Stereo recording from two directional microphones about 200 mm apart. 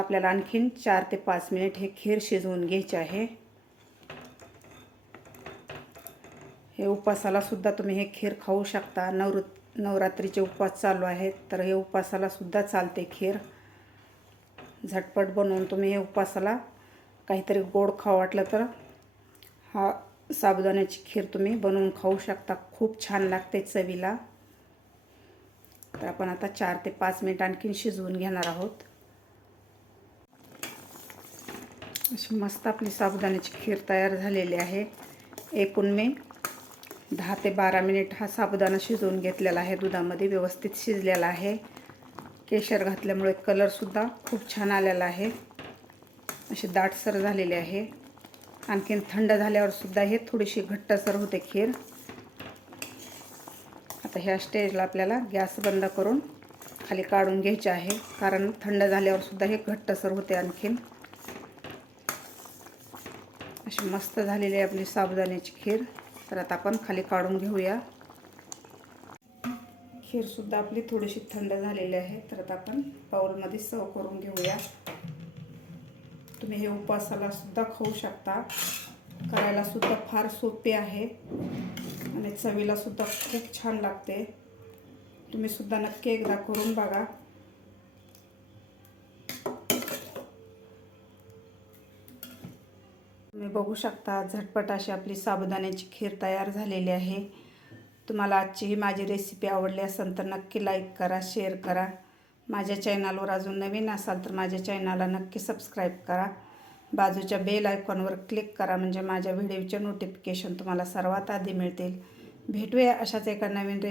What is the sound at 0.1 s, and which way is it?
Speech, 5° right (ahead or behind).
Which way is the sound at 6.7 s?
5° right (ahead or behind).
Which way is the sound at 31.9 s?
Centre (ahead or behind).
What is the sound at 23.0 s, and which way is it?
Speech, 5° right (ahead or behind).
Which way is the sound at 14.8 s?
5° right (ahead or behind).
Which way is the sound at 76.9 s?
40° left (ahead or behind).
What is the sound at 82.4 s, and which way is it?
A woman's voice, 40° left (ahead or behind).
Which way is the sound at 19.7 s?
5° right (ahead or behind).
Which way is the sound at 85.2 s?
40° left (ahead or behind).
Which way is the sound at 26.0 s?
5° right (ahead or behind).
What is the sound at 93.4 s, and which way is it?
A woman's voice, 10° left (ahead or behind).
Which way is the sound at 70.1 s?
40° left (ahead or behind).